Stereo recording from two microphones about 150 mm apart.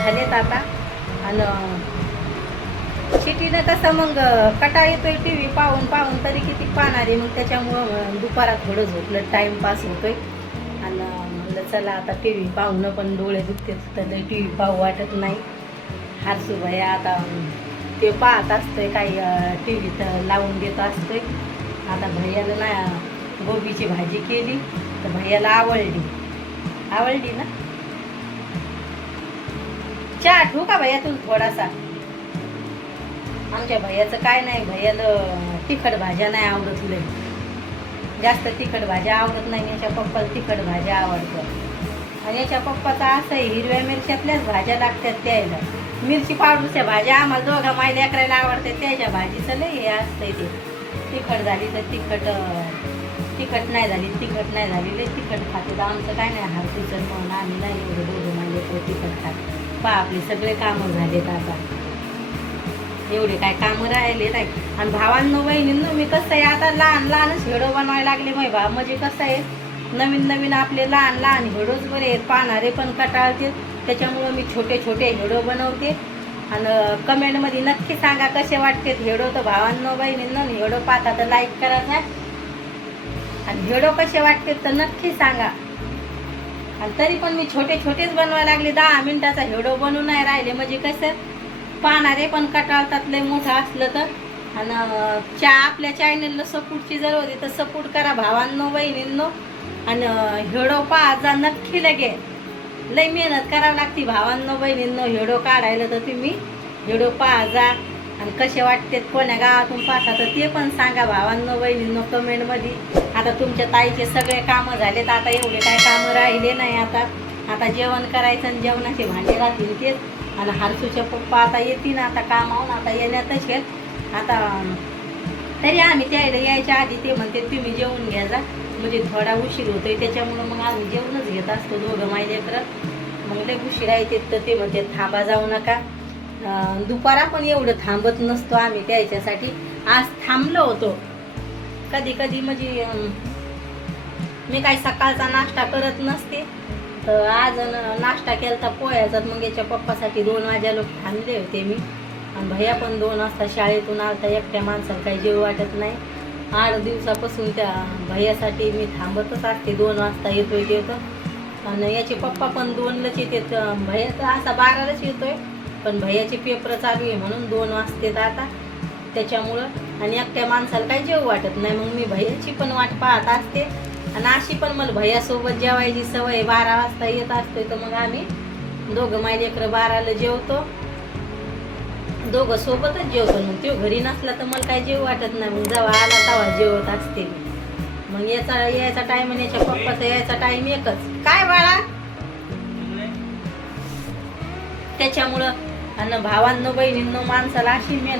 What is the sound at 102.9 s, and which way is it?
A woman's voice, 10° right (ahead or behind).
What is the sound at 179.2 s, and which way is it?
A woman's voice, 15° right (ahead or behind).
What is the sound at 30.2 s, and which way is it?
A woman's voice, 15° right (ahead or behind).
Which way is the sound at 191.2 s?
15° right (ahead or behind).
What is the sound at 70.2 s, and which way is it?
A woman's voice, 15° right (ahead or behind).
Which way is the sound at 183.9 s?
15° right (ahead or behind).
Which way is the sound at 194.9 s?
10° right (ahead or behind).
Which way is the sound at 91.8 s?
10° right (ahead or behind).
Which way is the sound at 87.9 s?
15° right (ahead or behind).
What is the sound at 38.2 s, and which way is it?
A woman's voice, 15° right (ahead or behind).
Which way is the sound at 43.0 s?
15° right (ahead or behind).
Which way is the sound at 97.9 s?
10° right (ahead or behind).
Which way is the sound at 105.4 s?
10° right (ahead or behind).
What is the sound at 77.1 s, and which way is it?
A woman's voice, 15° right (ahead or behind).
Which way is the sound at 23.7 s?
15° right (ahead or behind).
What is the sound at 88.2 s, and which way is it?
A woman's voice, 10° right (ahead or behind).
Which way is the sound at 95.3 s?
5° right (ahead or behind).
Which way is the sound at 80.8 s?
15° right (ahead or behind).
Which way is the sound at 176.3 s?
15° right (ahead or behind).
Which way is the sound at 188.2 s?
15° right (ahead or behind).